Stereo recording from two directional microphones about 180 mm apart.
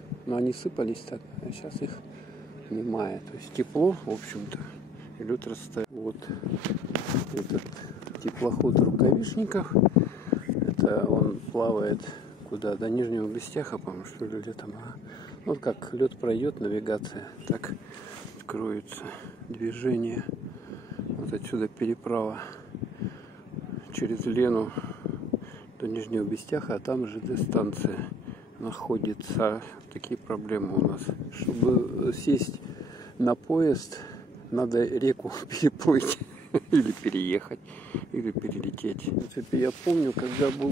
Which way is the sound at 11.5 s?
20° left (ahead or behind).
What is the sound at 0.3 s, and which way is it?
Speech, 30° left (ahead or behind).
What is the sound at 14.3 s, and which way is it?
Speech, 25° left (ahead or behind).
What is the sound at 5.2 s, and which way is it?
Speech, 10° left (ahead or behind).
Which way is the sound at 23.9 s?
15° left (ahead or behind).